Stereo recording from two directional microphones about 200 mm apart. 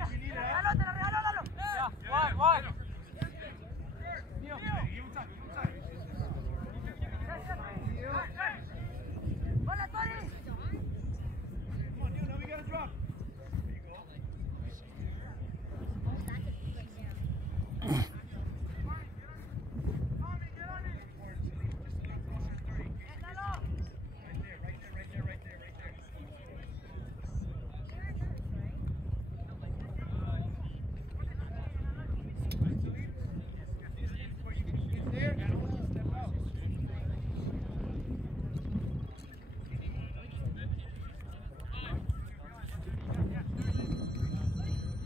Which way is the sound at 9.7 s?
30° right (ahead or behind).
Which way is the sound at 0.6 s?
20° right (ahead or behind).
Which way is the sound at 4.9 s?
40° right (ahead or behind).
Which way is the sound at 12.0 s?
50° right (ahead or behind).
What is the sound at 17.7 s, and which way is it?
Dog, 20° right (ahead or behind).